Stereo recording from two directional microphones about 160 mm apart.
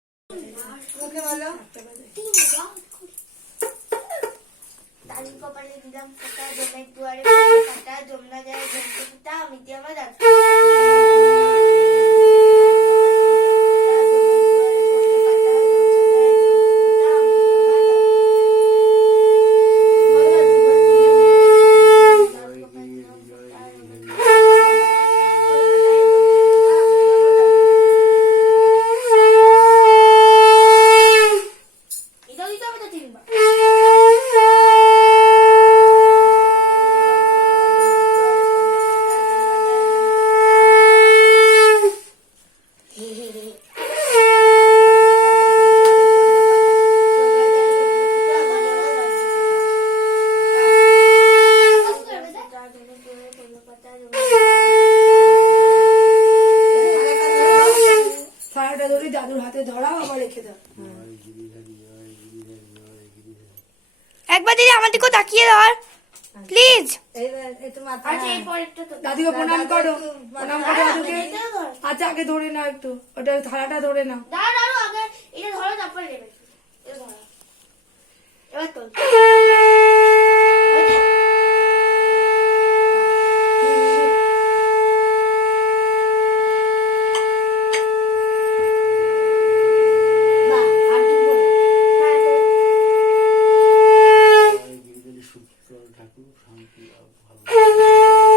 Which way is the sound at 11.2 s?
90° left.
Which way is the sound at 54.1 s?
55° left (ahead or behind).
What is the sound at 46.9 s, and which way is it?
Wind instrument, 60° right (ahead or behind).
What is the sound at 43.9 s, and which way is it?
Wail, 55° left (ahead or behind).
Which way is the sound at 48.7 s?
60° left (ahead or behind).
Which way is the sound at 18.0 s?
45° left (ahead or behind).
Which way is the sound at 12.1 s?
35° left (ahead or behind).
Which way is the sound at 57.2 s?
65° left (ahead or behind).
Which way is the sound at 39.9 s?
60° left (ahead or behind).